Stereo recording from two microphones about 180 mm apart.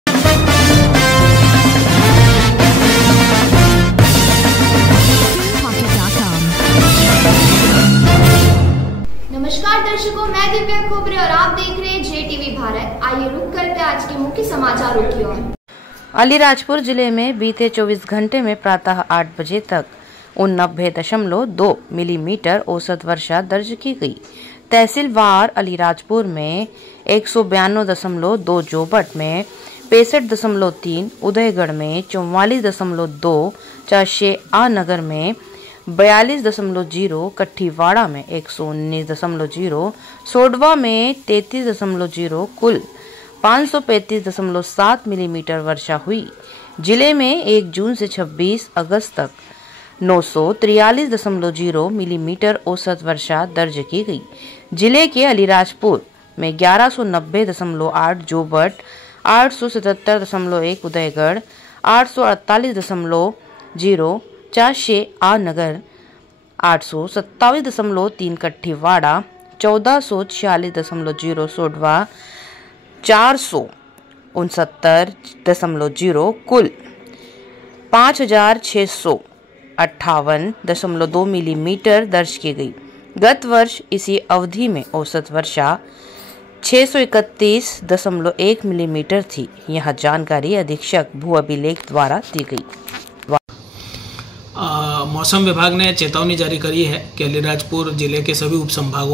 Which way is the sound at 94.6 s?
Centre (ahead or behind).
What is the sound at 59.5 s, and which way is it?
Speech, 5° left (ahead or behind).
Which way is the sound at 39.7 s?
10° left (ahead or behind).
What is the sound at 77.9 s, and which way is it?
Speech, centre (ahead or behind).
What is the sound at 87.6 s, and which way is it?
Speech, centre (ahead or behind).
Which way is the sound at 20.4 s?
10° left (ahead or behind).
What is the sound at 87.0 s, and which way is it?
A woman's voice, 60° left (ahead or behind).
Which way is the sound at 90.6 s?
Centre (ahead or behind).